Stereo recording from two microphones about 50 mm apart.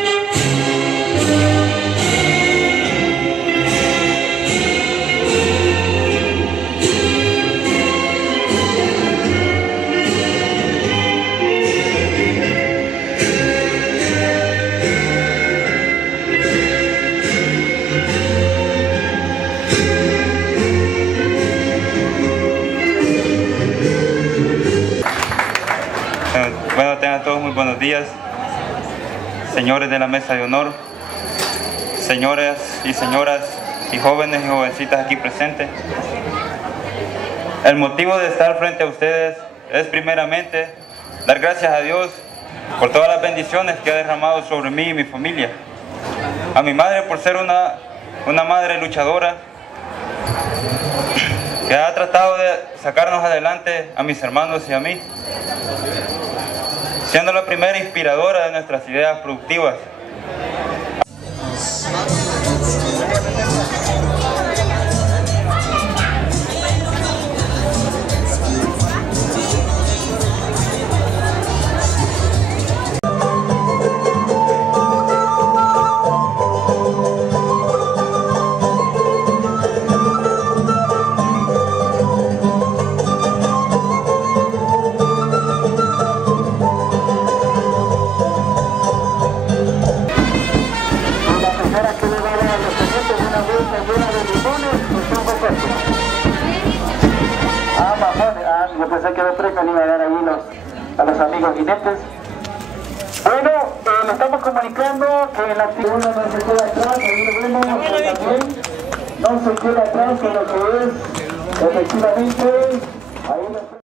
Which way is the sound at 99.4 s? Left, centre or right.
Left.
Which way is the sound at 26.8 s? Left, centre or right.
Centre.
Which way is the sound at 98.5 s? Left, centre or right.
Left.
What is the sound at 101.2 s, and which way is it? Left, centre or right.
Speech, centre.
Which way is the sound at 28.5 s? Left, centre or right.
Centre.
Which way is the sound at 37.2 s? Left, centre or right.
Centre.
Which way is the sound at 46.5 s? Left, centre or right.
Centre.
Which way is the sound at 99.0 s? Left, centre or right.
Left.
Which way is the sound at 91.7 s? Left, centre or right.
Centre.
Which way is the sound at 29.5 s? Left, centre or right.
Centre.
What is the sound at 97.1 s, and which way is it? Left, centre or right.
Music, centre.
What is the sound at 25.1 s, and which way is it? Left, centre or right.
Applause, centre.